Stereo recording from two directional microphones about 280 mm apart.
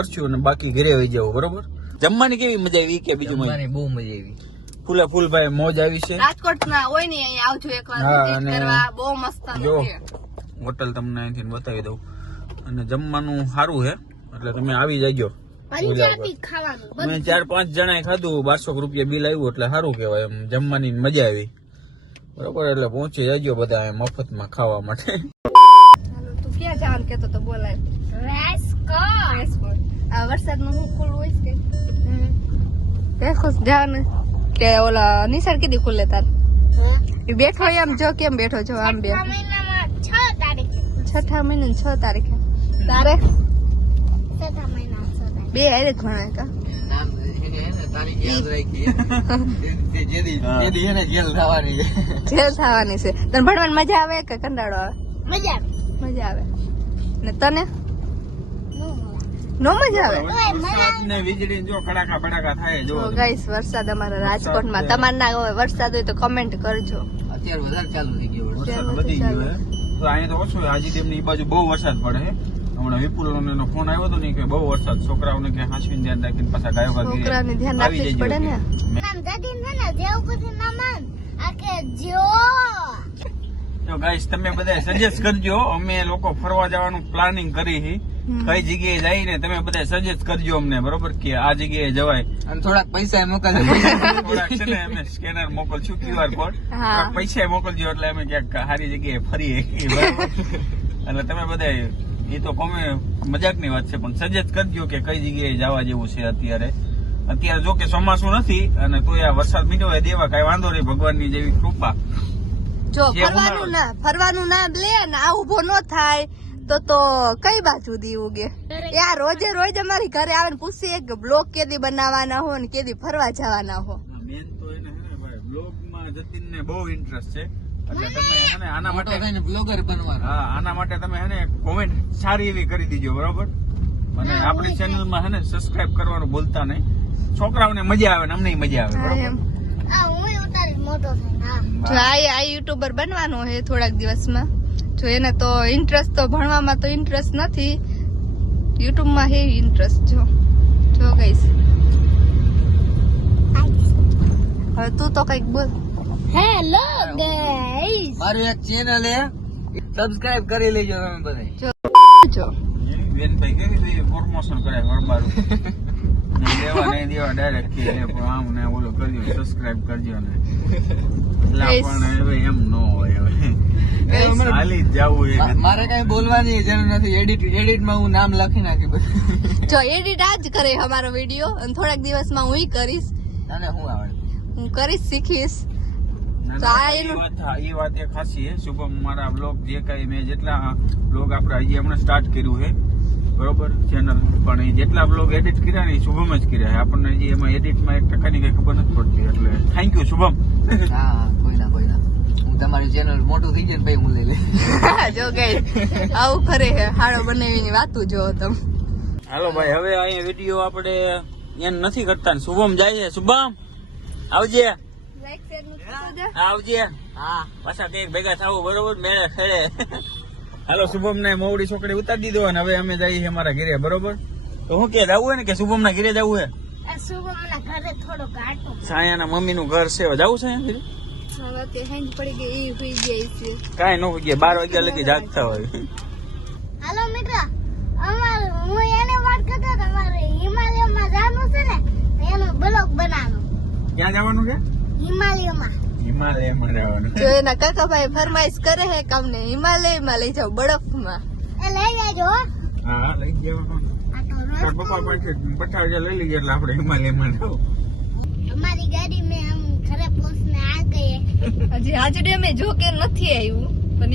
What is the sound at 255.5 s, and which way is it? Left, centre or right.
A woman's voice, centre.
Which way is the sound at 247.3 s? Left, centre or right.
Centre.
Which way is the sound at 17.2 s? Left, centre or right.
Centre.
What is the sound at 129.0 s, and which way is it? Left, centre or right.
A man's voice, right.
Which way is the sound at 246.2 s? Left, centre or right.
Right.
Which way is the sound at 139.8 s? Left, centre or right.
Left.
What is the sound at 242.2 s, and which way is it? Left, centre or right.
Vehicle, centre.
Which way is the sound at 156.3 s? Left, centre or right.
Right.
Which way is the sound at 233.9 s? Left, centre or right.
Centre.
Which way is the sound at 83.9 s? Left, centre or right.
Centre.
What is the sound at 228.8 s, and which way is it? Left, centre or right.
Speech, centre.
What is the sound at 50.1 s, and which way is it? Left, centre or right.
Speech, right.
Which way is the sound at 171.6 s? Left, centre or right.
Centre.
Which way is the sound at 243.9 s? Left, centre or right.
Centre.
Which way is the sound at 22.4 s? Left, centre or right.
Centre.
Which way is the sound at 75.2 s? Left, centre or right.
Centre.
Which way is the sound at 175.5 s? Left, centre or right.
Right.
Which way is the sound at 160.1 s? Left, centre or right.
Centre.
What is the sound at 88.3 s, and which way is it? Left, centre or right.
A man's voice, centre.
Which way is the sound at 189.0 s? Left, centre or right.
Centre.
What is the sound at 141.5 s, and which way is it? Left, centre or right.
A woman's voice, centre.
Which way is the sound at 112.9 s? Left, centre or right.
Centre.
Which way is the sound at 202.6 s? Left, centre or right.
Centre.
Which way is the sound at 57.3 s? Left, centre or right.
Centre.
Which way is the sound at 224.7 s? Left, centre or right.
Right.